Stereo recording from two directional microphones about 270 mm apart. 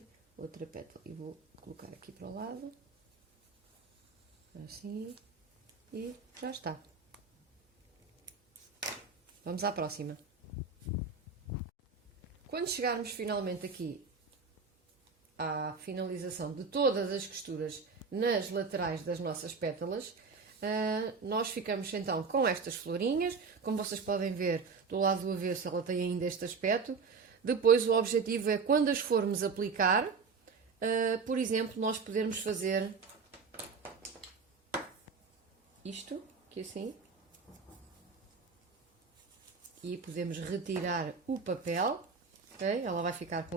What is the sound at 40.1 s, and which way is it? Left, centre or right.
Speech, right.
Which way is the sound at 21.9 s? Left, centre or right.
Right.